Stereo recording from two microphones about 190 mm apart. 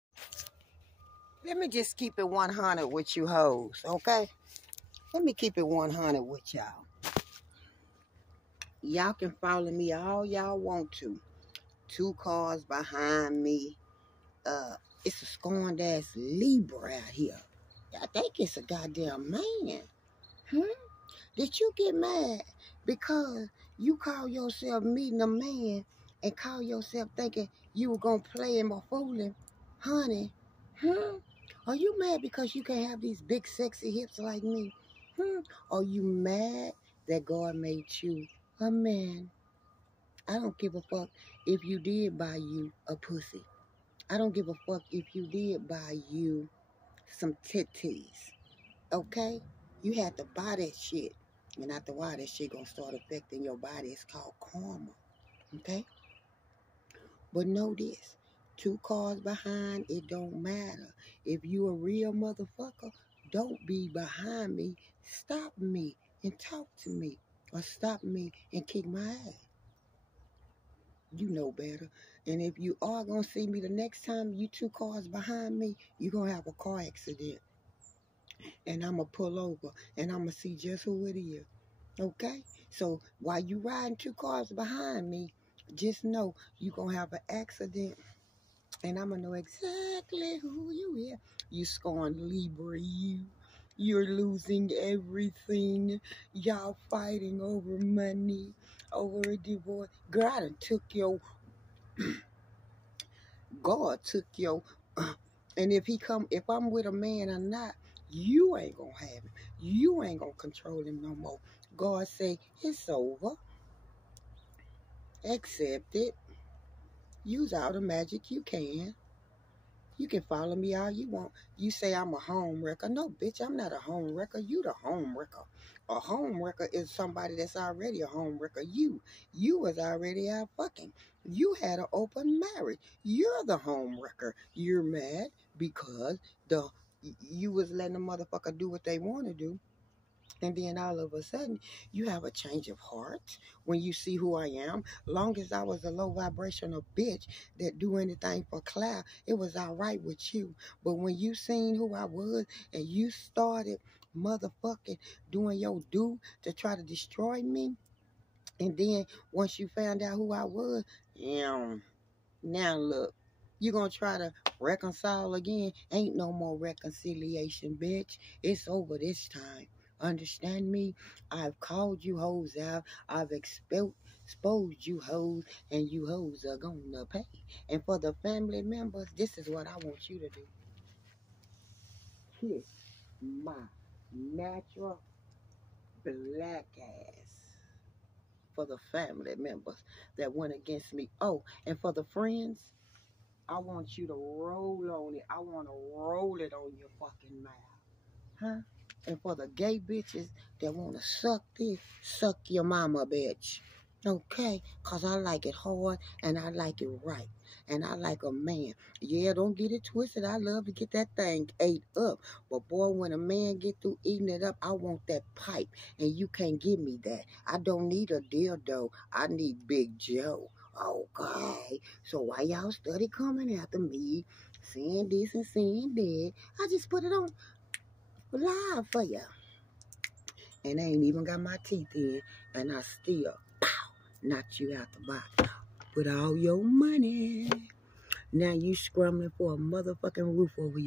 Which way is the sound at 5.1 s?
30° right (ahead or behind).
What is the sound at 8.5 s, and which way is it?
Speech, 5° right (ahead or behind).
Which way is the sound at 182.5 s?
10° left (ahead or behind).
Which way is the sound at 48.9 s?
5° right (ahead or behind).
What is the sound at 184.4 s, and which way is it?
Speech, centre (ahead or behind).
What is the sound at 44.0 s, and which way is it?
Speech, 10° right (ahead or behind).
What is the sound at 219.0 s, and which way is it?
Speech, 10° right (ahead or behind).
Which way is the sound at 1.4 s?
5° right (ahead or behind).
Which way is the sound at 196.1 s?
5° left (ahead or behind).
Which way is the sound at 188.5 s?
5° right (ahead or behind).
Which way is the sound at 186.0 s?
Centre (ahead or behind).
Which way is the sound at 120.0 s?
5° right (ahead or behind).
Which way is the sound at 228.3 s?
5° right (ahead or behind).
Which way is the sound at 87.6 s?
Centre (ahead or behind).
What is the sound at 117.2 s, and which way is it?
Speech, 5° right (ahead or behind).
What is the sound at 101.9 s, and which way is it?
Throat clearing, 5° right (ahead or behind).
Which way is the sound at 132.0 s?
5° right (ahead or behind).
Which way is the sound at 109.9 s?
5° right (ahead or behind).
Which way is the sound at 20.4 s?
5° right (ahead or behind).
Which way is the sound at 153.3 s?
Centre (ahead or behind).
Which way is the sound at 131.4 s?
5° right (ahead or behind).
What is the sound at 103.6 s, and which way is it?
Speech, 5° right (ahead or behind).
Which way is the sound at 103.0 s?
5° right (ahead or behind).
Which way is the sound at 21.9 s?
5° right (ahead or behind).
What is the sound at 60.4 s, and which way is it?
Speech, 5° right (ahead or behind).